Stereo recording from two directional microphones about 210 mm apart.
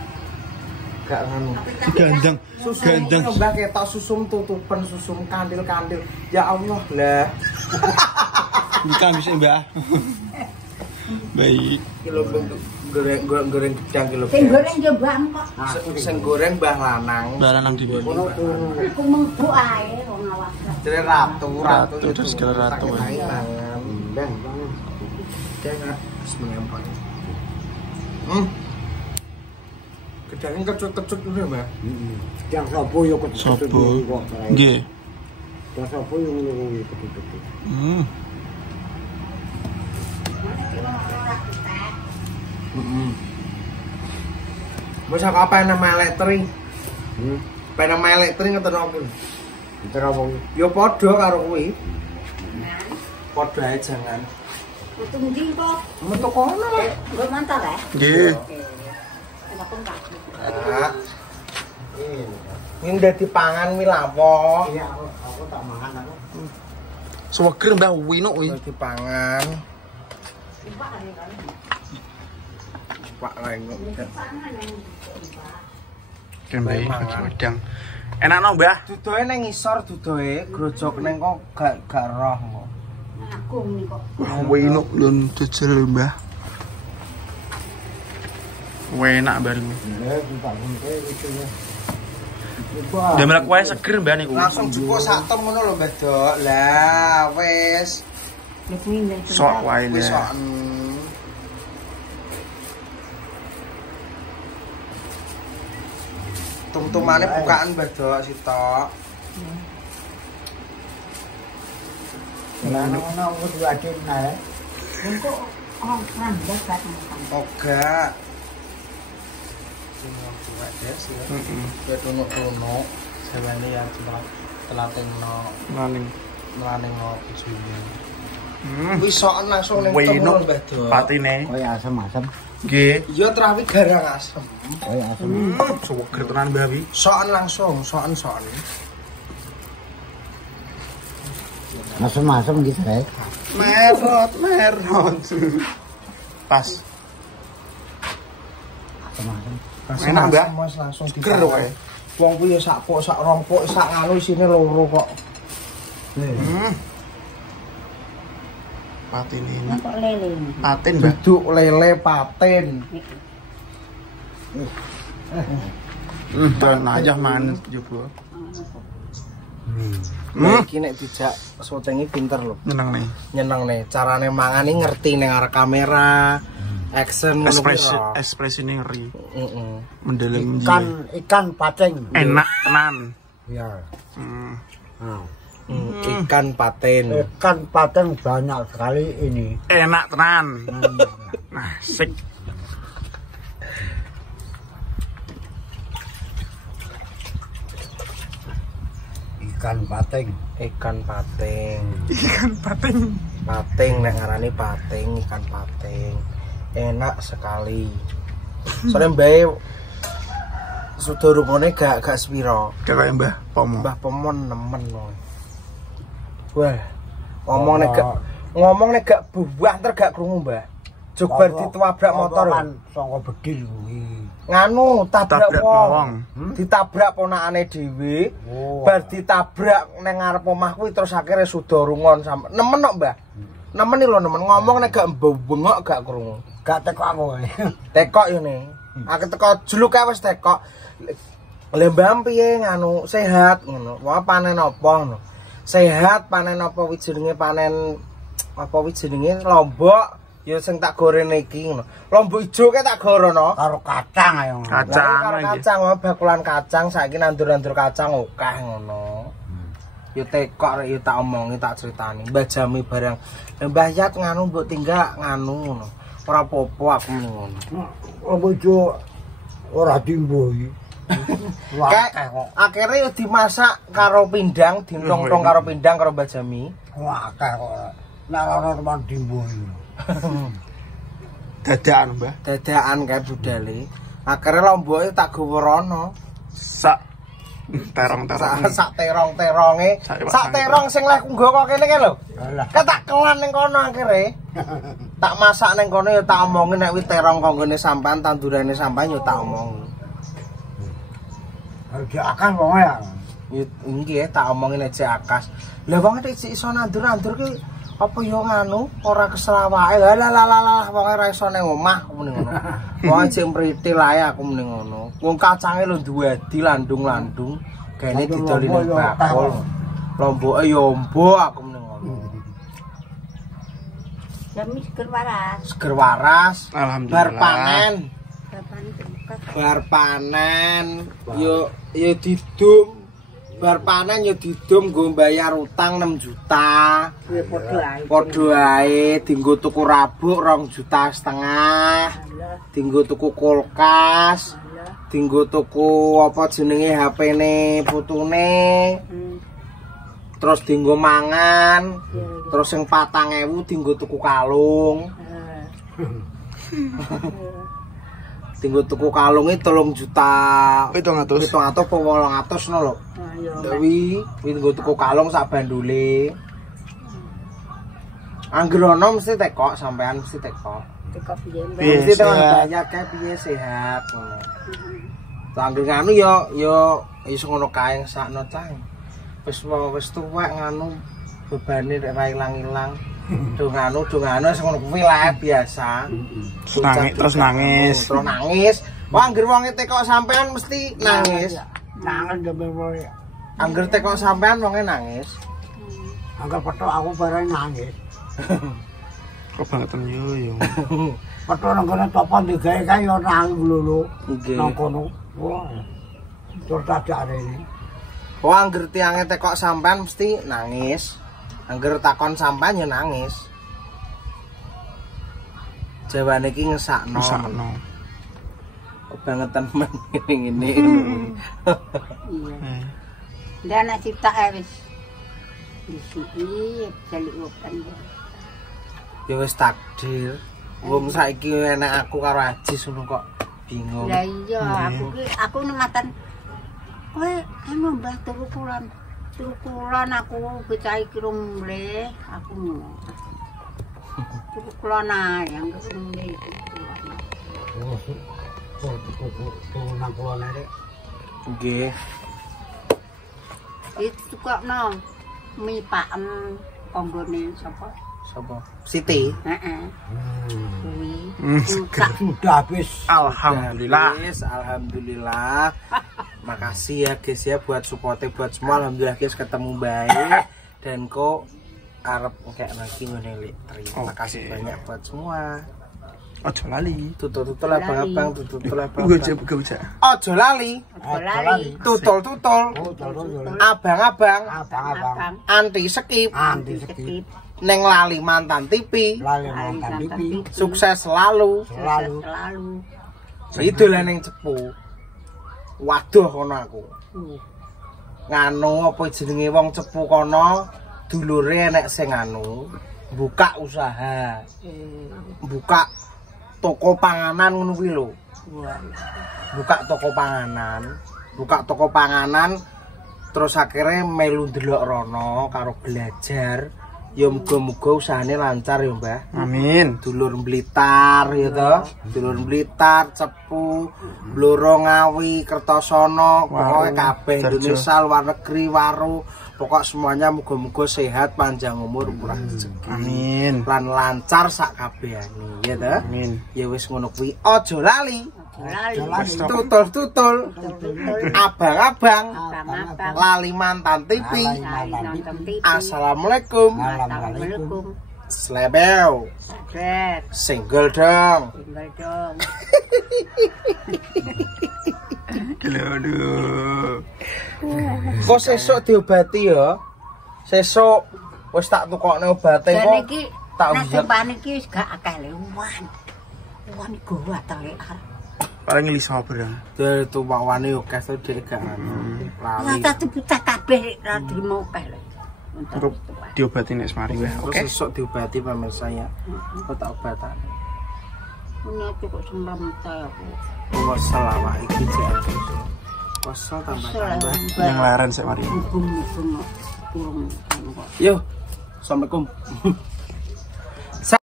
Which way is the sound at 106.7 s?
15° left (ahead or behind).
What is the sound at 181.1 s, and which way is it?
A woman's voice, centre (ahead or behind).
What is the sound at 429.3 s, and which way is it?
Speech, 10° right (ahead or behind).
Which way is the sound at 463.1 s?
10° right (ahead or behind).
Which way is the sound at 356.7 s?
10° right (ahead or behind).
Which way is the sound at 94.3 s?
10° left (ahead or behind).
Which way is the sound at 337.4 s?
5° left (ahead or behind).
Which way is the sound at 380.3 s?
15° right (ahead or behind).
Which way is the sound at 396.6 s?
Centre (ahead or behind).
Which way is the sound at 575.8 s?
10° right (ahead or behind).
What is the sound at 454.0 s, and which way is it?
Speech, 5° right (ahead or behind).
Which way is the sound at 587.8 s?
15° right (ahead or behind).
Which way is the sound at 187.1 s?
5° right (ahead or behind).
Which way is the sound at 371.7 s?
10° right (ahead or behind).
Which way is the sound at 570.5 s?
10° right (ahead or behind).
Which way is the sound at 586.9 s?
Centre (ahead or behind).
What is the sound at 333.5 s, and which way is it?
Speech, 25° right (ahead or behind).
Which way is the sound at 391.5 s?
5° left (ahead or behind).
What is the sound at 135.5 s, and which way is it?
Speech, 10° right (ahead or behind).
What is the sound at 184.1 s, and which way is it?
Speech, 15° right (ahead or behind).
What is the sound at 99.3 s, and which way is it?
Speech, 10° right (ahead or behind).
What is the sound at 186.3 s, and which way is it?
Speech, 30° right (ahead or behind).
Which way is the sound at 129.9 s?
10° right (ahead or behind).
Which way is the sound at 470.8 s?
10° right (ahead or behind).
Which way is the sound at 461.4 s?
15° right (ahead or behind).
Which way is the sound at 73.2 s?
Centre (ahead or behind).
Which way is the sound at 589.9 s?
10° right (ahead or behind).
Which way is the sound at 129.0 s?
20° left (ahead or behind).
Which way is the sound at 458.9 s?
10° right (ahead or behind).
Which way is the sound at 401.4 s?
5° left (ahead or behind).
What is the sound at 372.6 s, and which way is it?
Speech, 10° right (ahead or behind).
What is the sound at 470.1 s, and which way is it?
Speech, 5° left (ahead or behind).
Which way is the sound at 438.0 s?
5° left (ahead or behind).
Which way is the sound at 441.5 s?
Centre (ahead or behind).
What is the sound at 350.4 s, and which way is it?
Speech, 10° right (ahead or behind).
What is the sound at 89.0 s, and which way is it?
Speech, 5° right (ahead or behind).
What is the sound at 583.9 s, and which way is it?
A man's voice, 10° right (ahead or behind).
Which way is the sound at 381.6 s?
10° right (ahead or behind).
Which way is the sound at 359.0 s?
15° right (ahead or behind).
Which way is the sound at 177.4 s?
15° right (ahead or behind).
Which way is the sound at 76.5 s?
5° right (ahead or behind).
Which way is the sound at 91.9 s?
15° left (ahead or behind).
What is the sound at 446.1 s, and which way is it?
Speech, 45° right (ahead or behind).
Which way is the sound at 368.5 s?
10° right (ahead or behind).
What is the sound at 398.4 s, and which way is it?
Speech, 10° right (ahead or behind).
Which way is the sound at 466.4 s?
10° right (ahead or behind).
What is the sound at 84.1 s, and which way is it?
Speech, 10° right (ahead or behind).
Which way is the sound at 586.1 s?
Centre (ahead or behind).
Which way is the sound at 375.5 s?
10° right (ahead or behind).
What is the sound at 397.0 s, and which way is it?
Speech, 10° right (ahead or behind).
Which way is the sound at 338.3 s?
5° right (ahead or behind).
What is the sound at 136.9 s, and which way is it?
A man's voice, 20° left (ahead or behind).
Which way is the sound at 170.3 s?
15° right (ahead or behind).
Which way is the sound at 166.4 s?
20° right (ahead or behind).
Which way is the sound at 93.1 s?
10° right (ahead or behind).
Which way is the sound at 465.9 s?
Centre (ahead or behind).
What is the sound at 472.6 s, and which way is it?
Speech, 20° right (ahead or behind).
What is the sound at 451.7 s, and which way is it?
A man's voice, 10° right (ahead or behind).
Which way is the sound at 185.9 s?
10° right (ahead or behind).